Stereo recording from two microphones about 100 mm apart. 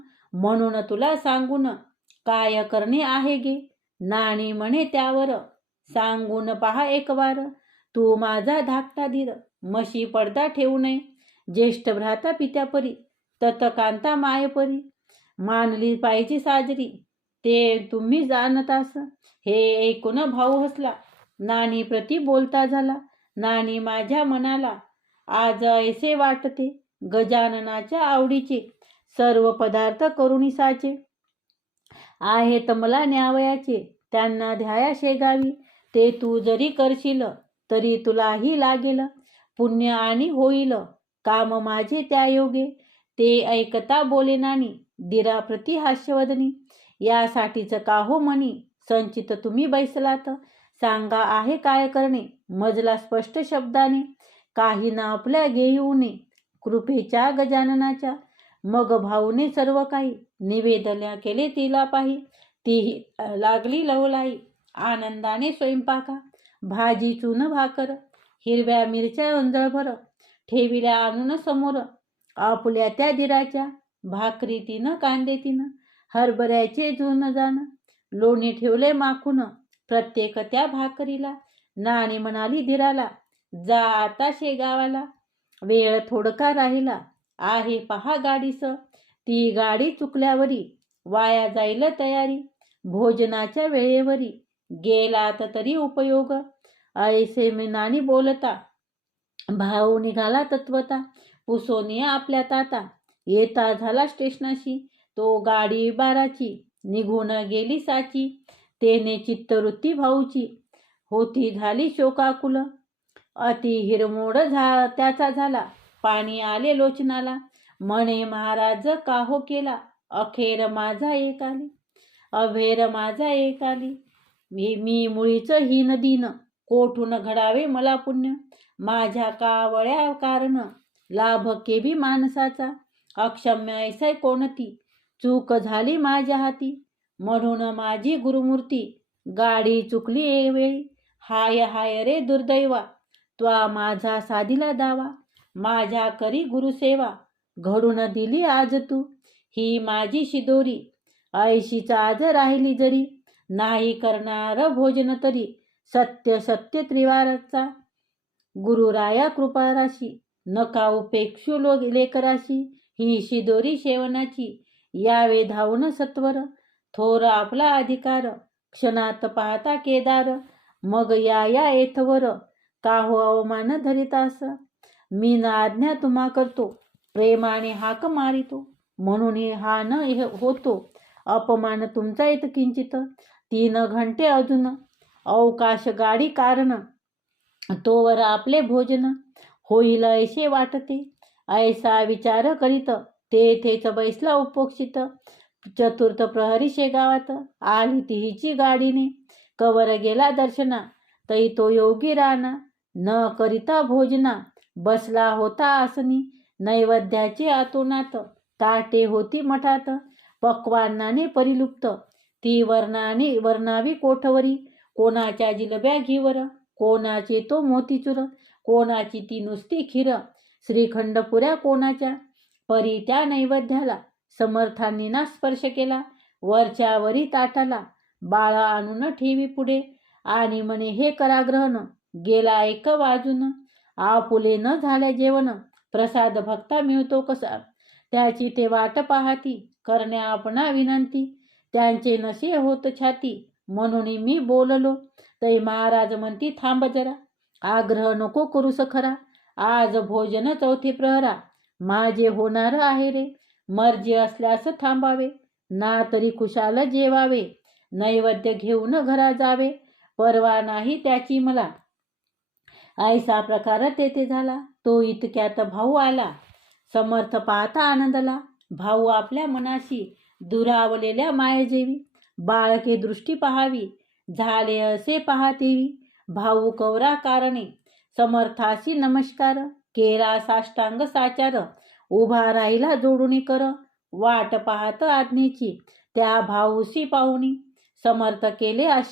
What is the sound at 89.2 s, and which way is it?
Speech, 45° right (ahead or behind).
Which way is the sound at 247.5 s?
50° right (ahead or behind).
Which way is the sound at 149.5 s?
60° right (ahead or behind).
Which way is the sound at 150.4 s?
55° right (ahead or behind).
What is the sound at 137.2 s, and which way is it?
Speech, 65° right (ahead or behind).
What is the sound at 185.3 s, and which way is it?
A woman's voice, 50° right (ahead or behind).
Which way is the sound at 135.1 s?
45° right (ahead or behind).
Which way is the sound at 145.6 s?
65° right (ahead or behind).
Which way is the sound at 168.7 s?
45° right (ahead or behind).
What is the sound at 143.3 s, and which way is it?
Speech, 45° right (ahead or behind).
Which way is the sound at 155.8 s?
35° right (ahead or behind).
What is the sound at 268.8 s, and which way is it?
Speech, 65° right (ahead or behind).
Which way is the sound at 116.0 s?
70° right (ahead or behind).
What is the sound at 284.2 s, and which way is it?
Speech, 60° right (ahead or behind).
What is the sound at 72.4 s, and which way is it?
A woman's voice, 35° right (ahead or behind).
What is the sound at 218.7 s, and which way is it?
Speech, 55° right (ahead or behind).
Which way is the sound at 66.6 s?
30° right (ahead or behind).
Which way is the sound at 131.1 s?
50° right (ahead or behind).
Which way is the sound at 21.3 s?
65° right (ahead or behind).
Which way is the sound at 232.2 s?
50° right (ahead or behind).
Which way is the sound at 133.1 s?
65° right (ahead or behind).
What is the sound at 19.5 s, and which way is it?
Speech, 55° right (ahead or behind).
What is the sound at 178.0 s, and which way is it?
Speech, 75° right (ahead or behind).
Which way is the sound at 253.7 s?
60° right (ahead or behind).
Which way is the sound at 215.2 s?
60° right (ahead or behind).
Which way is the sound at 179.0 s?
30° right (ahead or behind).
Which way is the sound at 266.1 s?
70° right (ahead or behind).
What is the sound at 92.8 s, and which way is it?
Speech, 40° right (ahead or behind).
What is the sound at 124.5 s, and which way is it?
Speech, 60° right (ahead or behind).